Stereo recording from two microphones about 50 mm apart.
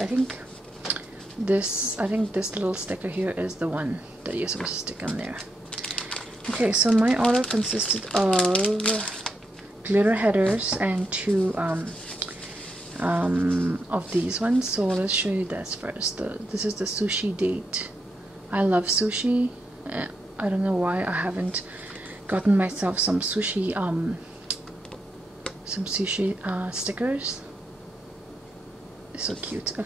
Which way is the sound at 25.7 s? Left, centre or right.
Right.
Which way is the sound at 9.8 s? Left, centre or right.
Right.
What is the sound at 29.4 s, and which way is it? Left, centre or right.
Speech, right.